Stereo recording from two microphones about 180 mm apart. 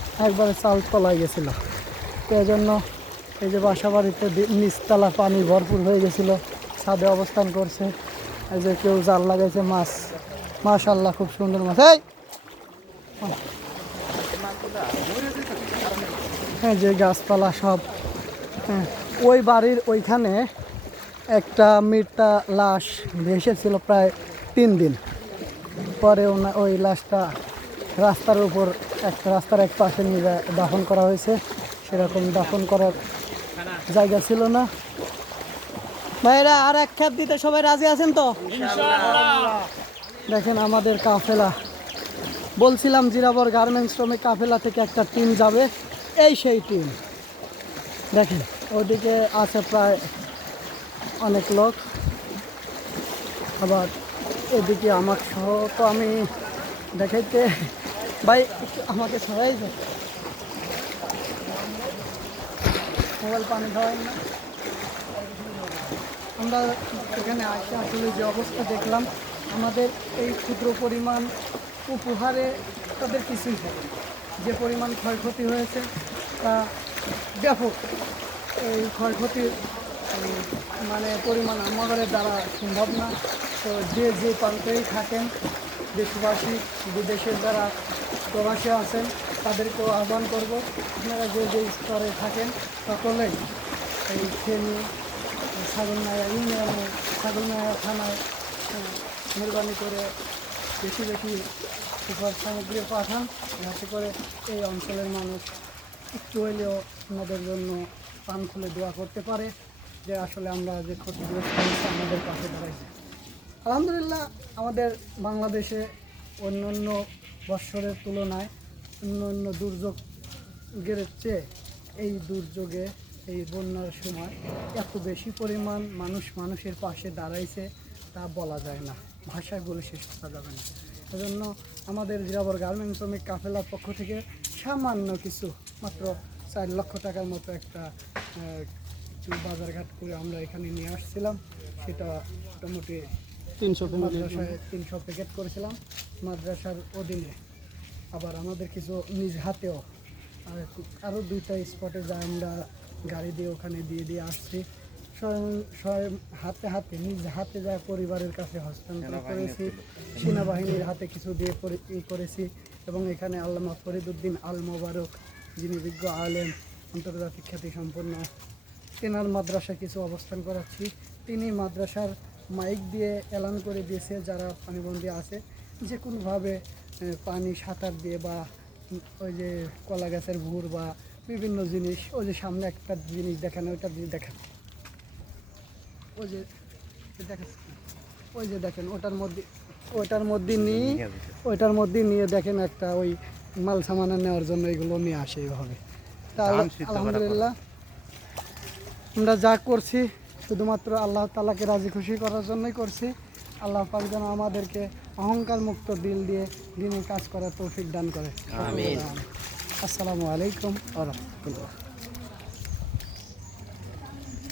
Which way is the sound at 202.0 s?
5° right (ahead or behind).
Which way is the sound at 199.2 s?
5° right (ahead or behind).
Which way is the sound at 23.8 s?
10° right (ahead or behind).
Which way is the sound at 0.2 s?
25° left (ahead or behind).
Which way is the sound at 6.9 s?
5° right (ahead or behind).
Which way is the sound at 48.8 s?
30° left (ahead or behind).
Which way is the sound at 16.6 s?
Centre (ahead or behind).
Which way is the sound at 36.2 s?
20° left (ahead or behind).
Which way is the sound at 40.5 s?
30° left (ahead or behind).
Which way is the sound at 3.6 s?
Centre (ahead or behind).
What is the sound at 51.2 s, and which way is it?
Speech, 25° left (ahead or behind).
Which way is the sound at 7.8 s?
25° right (ahead or behind).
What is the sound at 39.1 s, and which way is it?
Speech, 30° right (ahead or behind).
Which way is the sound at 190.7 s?
5° left (ahead or behind).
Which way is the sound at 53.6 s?
20° left (ahead or behind).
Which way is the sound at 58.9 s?
20° left (ahead or behind).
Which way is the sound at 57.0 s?
10° left (ahead or behind).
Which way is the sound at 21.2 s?
Centre (ahead or behind).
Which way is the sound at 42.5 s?
25° left (ahead or behind).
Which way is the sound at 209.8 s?
20° right (ahead or behind).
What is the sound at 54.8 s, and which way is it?
Speech, 15° left (ahead or behind).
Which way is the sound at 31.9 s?
5° right (ahead or behind).